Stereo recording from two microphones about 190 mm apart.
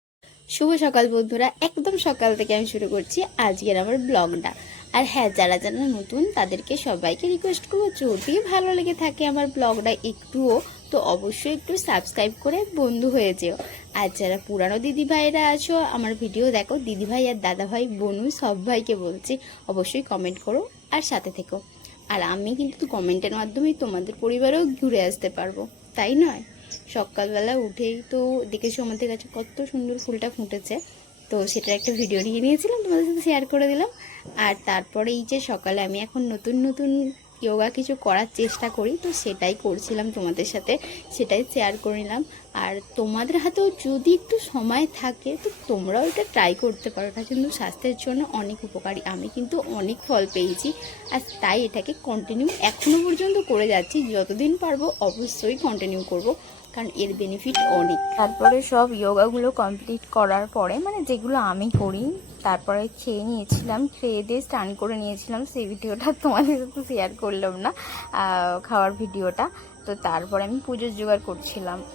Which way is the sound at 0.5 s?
35° left (ahead or behind).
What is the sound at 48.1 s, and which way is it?
Speech, 40° left (ahead or behind).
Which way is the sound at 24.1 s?
35° left (ahead or behind).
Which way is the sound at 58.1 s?
15° left (ahead or behind).